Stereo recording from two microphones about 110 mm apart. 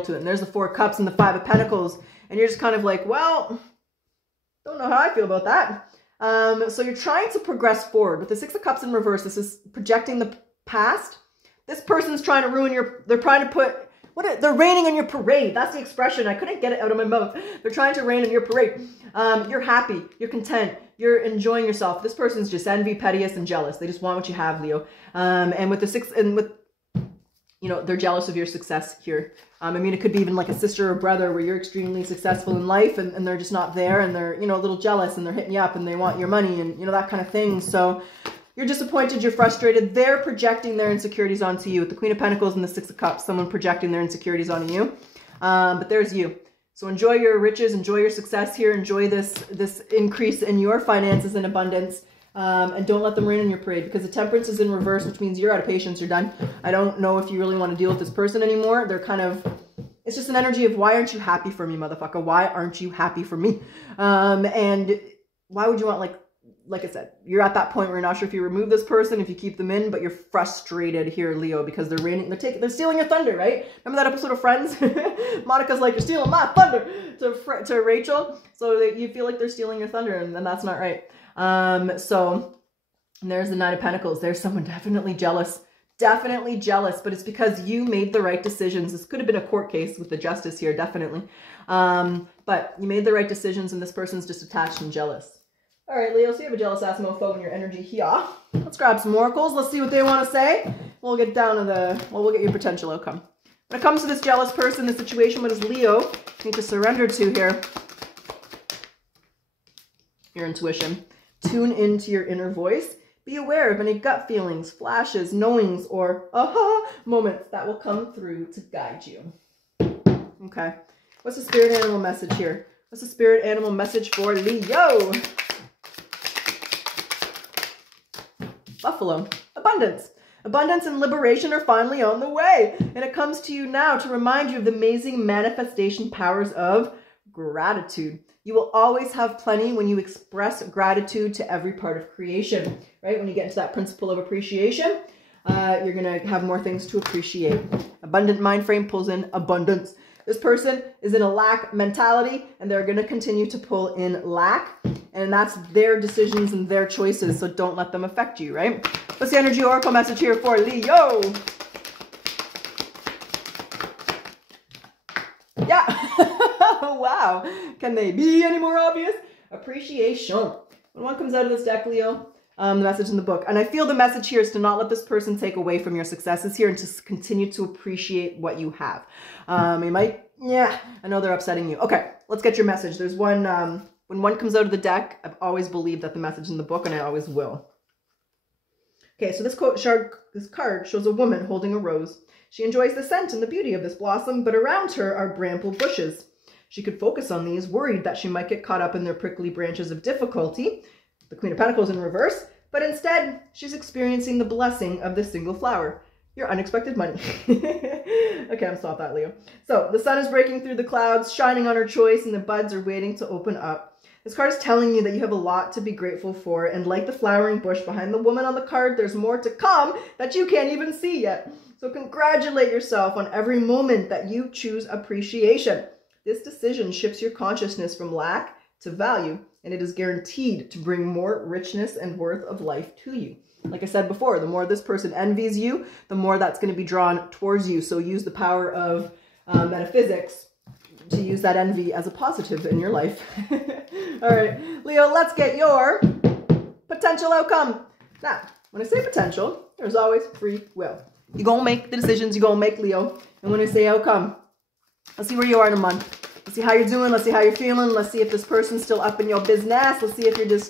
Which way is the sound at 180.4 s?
45° right (ahead or behind).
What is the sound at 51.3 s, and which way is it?
Speech, 60° right (ahead or behind).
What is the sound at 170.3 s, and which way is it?
Speech, 90° right.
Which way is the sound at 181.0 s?
30° right (ahead or behind).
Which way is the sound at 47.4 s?
20° right (ahead or behind).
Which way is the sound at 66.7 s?
40° right (ahead or behind).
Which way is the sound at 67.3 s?
25° right (ahead or behind).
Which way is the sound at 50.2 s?
10° right (ahead or behind).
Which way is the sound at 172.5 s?
55° right (ahead or behind).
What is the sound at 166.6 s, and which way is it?
Speech, 30° right (ahead or behind).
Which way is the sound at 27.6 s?
15° right (ahead or behind).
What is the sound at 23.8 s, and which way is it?
Speech, 15° right (ahead or behind).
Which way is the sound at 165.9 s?
50° right (ahead or behind).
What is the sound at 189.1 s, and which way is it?
Speech, 10° right (ahead or behind).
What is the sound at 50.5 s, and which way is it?
Speech, 25° right (ahead or behind).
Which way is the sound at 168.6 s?
50° right (ahead or behind).